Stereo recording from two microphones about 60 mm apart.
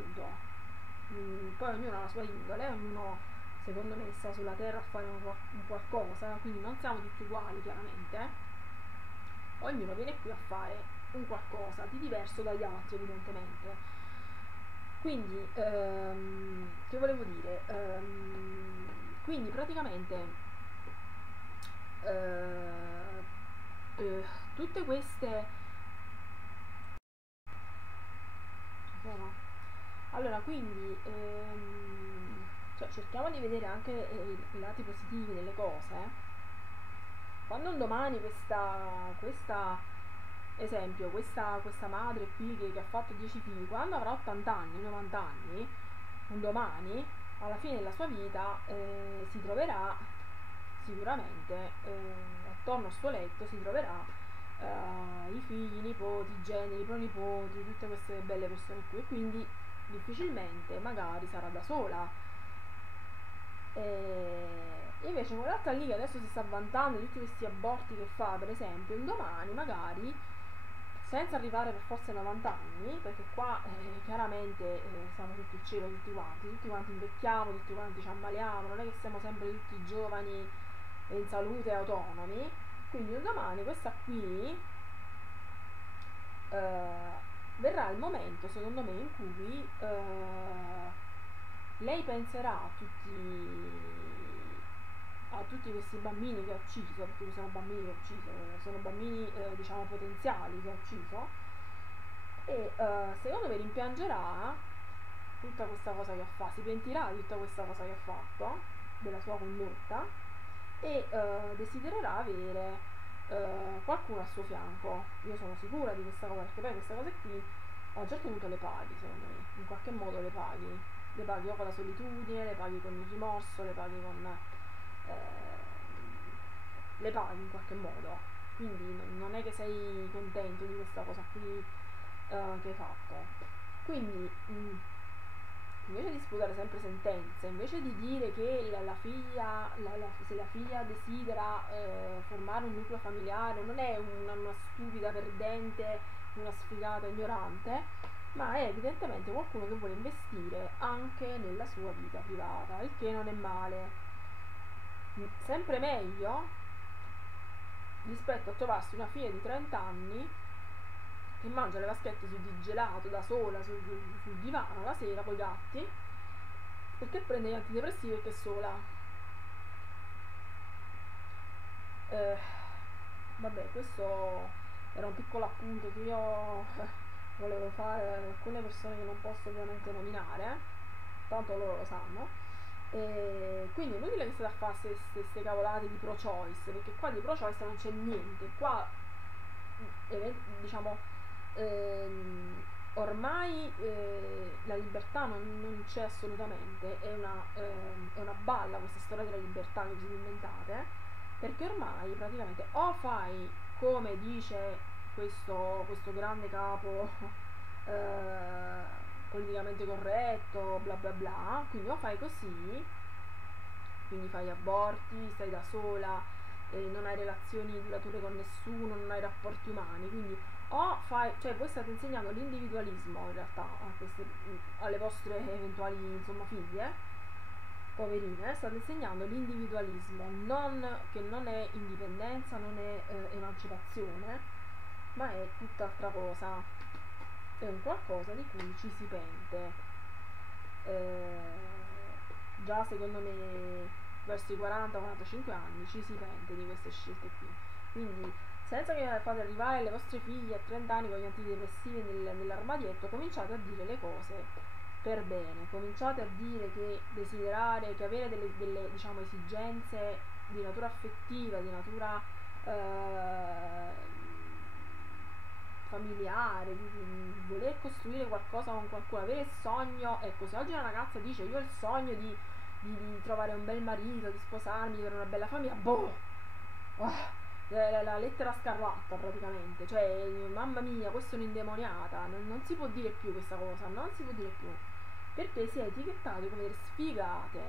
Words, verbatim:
Mm, poi ognuno ha la sua indole, ognuno secondo me sta sulla terra a fare un, un qualcosa, quindi non siamo tutti uguali chiaramente, eh? Ognuno viene qui a fare un qualcosa di diverso dagli altri evidentemente. Quindi ehm, che volevo dire, ehm, quindi praticamente eh, eh, tutte queste allora quindi ehm, cioè, cerchiamo di vedere anche eh, i lati positivi delle cose, eh? Quando un domani questa questa esempio questa, questa madre qui che, che ha fatto dieci figli, quando avrà ottanta anni, novanta anni, un domani alla fine della sua vita eh, si troverà sicuramente eh, attorno al suo letto si troverà eh, i figli, i nipoti, i generi, i pronipoti, tutte queste belle persone qui, e quindi difficilmente magari sarà da sola. E invece quell'altra lì che adesso si sta vantando di tutti questi aborti che fa, per esempio, un domani magari, senza arrivare per forza ai novanta anni, perché qua eh, chiaramente eh, siamo sotto il cielo tutti quanti, tutti quanti invecchiamo, tutti quanti ci ammaliamo, non è che siamo sempre tutti giovani e in salute e autonomi. Quindi un domani questa qui eh, verrà il momento, secondo me, in cui eh, lei penserà a tutti a tutti questi bambini che ha ucciso, perché sono bambini che ha ucciso, sono bambini eh, diciamo potenziali che ha ucciso, e eh, secondo me rimpiangerà tutta questa cosa che ha fatto, si pentirà di tutta questa cosa che ha fatto, della sua condotta, e eh, desidererà avere eh, qualcuno al suo fianco. Io sono sicura di questa cosa, perché poi queste cose qui a un certo punto le paghi, secondo me, in qualche modo le paghi, le paghi o con la solitudine, le paghi con il rimorso, le paghi con Eh, le paghi in qualche modo, quindi non è che sei contento di questa cosa qui eh, che hai fatto. Quindi mh, invece di sputare sempre sentenze, invece di dire che la, la figlia la, la, se la figlia desidera eh, formare un nucleo familiare, non è una, una stupida perdente, una sfigata ignorante, ma è evidentemente qualcuno che vuole investire anche nella sua vita privata, il che non è male. Sempre meglio rispetto a trovarsi una figlia di trenta anni che mangia le vaschette sul di gelato da sola sul, sul divano la sera con i gatti, perché prende gli antidepressivi perché è sola. Eh, vabbè, questo era un piccolo appunto che io volevo fare a alcune persone che non posso ovviamente nominare, tanto loro lo sanno. E quindi è inutile che state a fare queste cavolate di pro choice, perché qua di pro choice non c'è niente. Qua eh, diciamo ehm, ormai eh, la libertà non, non c'è assolutamente, è una, ehm, è una balla questa storia della libertà che vi inventate, perché ormai praticamente o fai come dice questo, questo grande capo eh, politicamente corretto, bla bla bla, quindi o fai così, quindi fai aborti, stai da sola, eh, non hai relazioni durature con nessuno, non hai rapporti umani, quindi o fai, cioè voi state insegnando l'individualismo in realtà a queste, alle vostre eventuali insomma figlie, poverine, state insegnando l'individualismo, non, che non è indipendenza, non è eh, emancipazione, ma è tutt'altra cosa. È un qualcosa di cui ci si pente. Eh, già secondo me verso i quaranta quarantacinque anni ci si pente di queste scelte qui, quindi senza che fate arrivare le vostre figlie a trenta anni con gli antidepressivi nel, nell'armadietto, cominciate a dire le cose per bene, cominciate a dire che desiderare, che avere delle, delle diciamo esigenze di natura affettiva, di natura eh, familiare, di, di voler costruire qualcosa con qualcuno, avere il sogno. Ecco, se oggi una ragazza dice io ho il sogno di, di, di trovare un bel marito, di sposarmi, di avere una bella famiglia, boh, oh, la, la lettera scarlatta praticamente, cioè mamma mia, questa è un'indemoniata, non, non si può dire più questa cosa, non si può dire più, perché si è etichettati come delle sfigate,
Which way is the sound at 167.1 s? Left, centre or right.
Centre.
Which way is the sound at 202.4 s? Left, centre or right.
Centre.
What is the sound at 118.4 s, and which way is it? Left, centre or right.
Speech, centre.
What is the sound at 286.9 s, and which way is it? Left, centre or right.
Speech, centre.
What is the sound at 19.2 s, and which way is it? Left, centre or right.
Speech, centre.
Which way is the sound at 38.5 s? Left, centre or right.
Centre.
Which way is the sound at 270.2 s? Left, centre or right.
Centre.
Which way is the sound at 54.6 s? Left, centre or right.
Centre.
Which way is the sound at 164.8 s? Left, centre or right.
Centre.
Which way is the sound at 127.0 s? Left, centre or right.
Centre.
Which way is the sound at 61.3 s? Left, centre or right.
Centre.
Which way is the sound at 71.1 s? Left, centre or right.
Centre.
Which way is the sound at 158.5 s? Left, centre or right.
Centre.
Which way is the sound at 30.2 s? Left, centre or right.
Centre.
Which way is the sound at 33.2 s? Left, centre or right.
Left.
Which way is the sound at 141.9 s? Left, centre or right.
Centre.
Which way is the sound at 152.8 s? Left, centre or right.
Centre.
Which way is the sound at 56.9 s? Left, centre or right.
Centre.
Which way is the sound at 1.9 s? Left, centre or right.
Centre.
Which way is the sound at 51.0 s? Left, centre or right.
Centre.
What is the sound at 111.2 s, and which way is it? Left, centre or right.
Speech, centre.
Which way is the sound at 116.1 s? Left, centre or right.
Centre.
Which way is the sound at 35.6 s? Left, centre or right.
Centre.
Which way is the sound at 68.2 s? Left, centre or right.
Centre.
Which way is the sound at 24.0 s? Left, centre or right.
Centre.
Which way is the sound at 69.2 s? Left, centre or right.
Centre.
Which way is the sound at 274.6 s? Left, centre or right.
Centre.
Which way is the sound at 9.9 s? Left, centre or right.
Centre.